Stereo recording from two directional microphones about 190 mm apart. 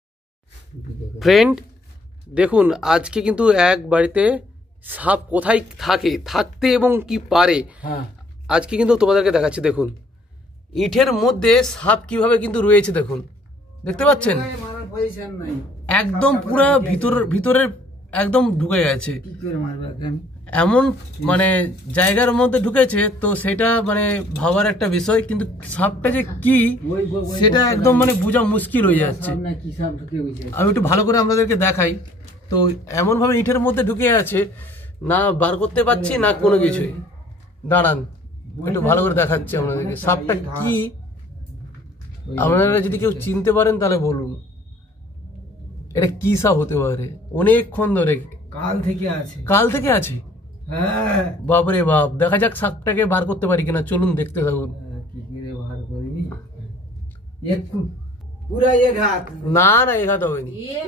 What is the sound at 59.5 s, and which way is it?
Speech, 10° left (ahead or behind).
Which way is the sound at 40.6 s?
10° left (ahead or behind).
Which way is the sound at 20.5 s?
5° left (ahead or behind).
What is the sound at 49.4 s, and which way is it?
Speech, 10° left (ahead or behind).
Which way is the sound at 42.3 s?
10° left (ahead or behind).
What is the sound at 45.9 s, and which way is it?
Speech, 15° left (ahead or behind).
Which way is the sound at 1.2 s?
Centre (ahead or behind).